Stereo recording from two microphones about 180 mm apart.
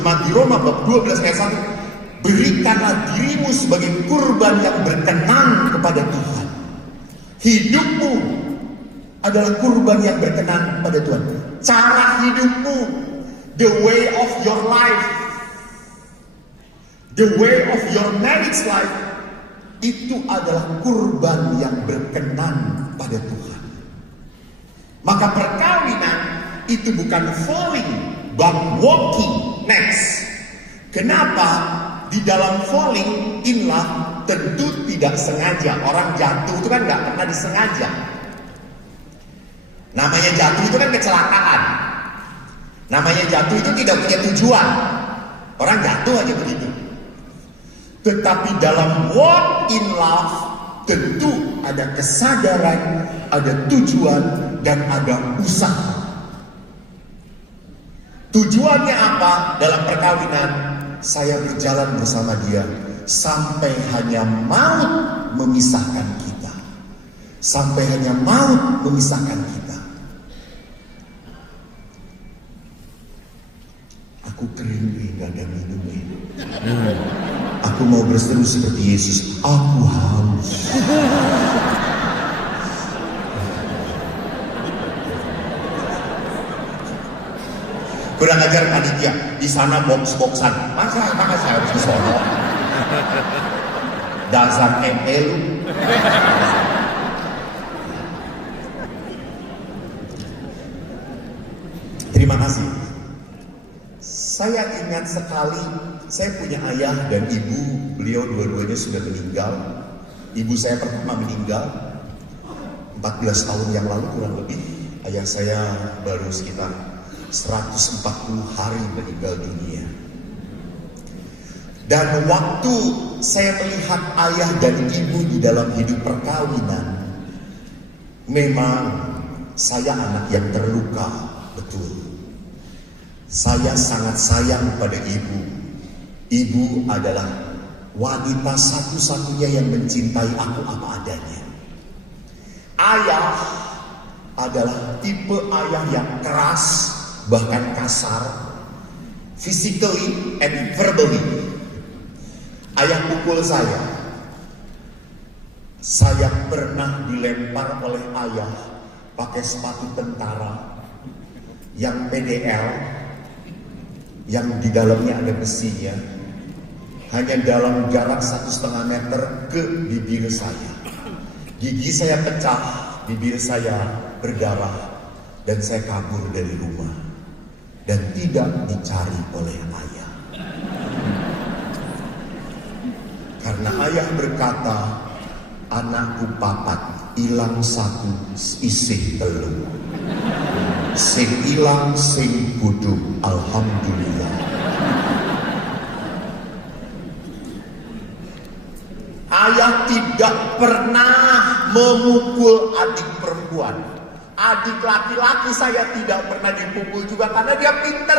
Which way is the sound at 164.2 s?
40° right (ahead or behind).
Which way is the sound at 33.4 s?
35° right (ahead or behind).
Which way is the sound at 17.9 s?
35° right (ahead or behind).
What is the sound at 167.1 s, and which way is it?
A man's voice, 35° right (ahead or behind).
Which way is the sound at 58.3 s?
35° right (ahead or behind).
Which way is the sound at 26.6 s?
35° right (ahead or behind).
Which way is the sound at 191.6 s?
35° right (ahead or behind).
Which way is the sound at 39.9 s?
35° right (ahead or behind).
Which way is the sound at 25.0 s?
35° right (ahead or behind).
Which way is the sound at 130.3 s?
35° right (ahead or behind).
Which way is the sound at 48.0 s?
35° right (ahead or behind).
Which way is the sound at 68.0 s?
35° right (ahead or behind).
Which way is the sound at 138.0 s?
35° right (ahead or behind).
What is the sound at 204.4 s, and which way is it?
A man's voice, 30° right (ahead or behind).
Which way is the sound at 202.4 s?
35° right (ahead or behind).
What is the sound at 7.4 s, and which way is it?
Speech, 35° right (ahead or behind).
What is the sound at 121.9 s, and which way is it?
A man's voice, 35° right (ahead or behind).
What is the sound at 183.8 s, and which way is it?
A man's voice, 35° right (ahead or behind).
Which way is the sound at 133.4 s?
35° right (ahead or behind).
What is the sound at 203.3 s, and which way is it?
Music, 35° right (ahead or behind).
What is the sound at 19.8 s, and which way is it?
Speech, 35° right (ahead or behind).